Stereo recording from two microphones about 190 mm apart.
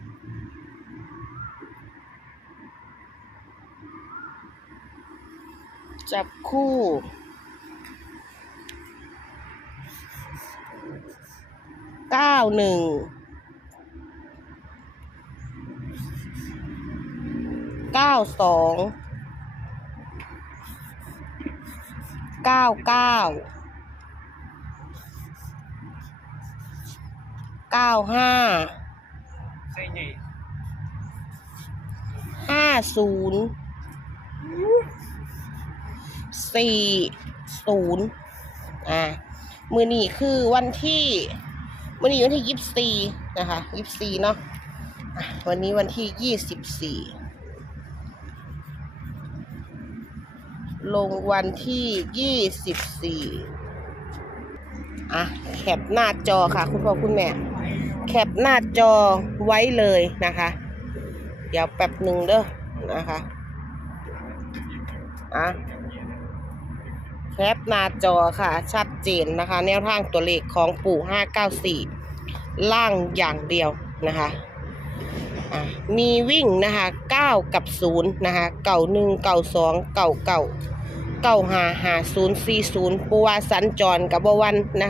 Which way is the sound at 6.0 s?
35° left (ahead or behind).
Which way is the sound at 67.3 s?
5° left (ahead or behind).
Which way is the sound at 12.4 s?
10° left (ahead or behind).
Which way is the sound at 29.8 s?
40° left (ahead or behind).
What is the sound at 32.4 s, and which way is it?
Speech, 10° left (ahead or behind).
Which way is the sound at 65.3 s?
10° left (ahead or behind).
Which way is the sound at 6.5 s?
15° left (ahead or behind).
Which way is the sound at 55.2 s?
Centre (ahead or behind).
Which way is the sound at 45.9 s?
25° left (ahead or behind).